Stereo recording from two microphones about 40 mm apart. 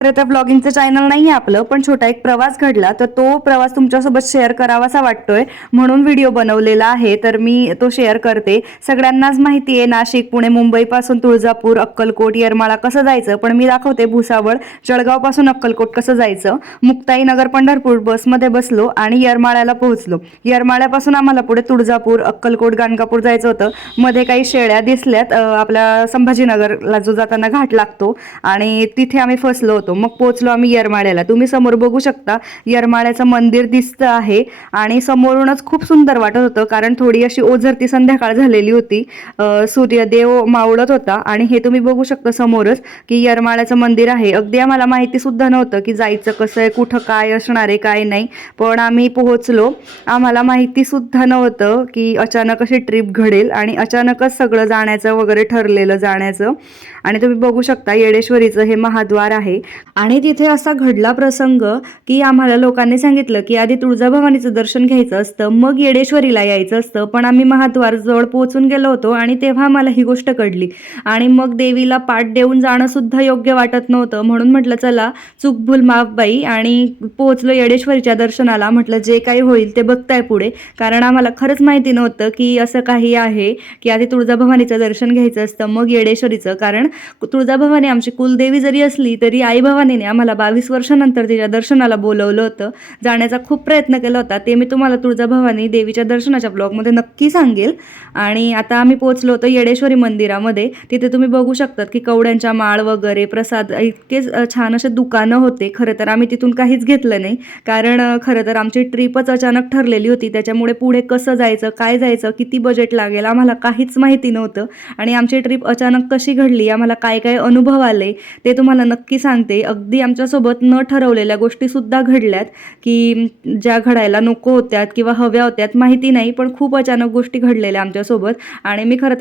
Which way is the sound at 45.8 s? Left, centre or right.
Right.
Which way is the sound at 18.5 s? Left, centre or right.
Right.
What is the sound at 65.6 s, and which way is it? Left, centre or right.
Speech, right.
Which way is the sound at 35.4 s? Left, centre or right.
Right.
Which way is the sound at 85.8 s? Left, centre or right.
Right.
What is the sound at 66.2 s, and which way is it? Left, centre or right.
Speech, right.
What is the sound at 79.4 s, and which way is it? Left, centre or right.
A woman's voice, right.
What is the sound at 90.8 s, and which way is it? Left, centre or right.
Speech, right.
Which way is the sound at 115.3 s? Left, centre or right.
Right.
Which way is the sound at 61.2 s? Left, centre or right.
Right.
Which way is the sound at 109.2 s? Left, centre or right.
Right.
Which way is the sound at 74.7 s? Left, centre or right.
Right.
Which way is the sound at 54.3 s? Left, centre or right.
Right.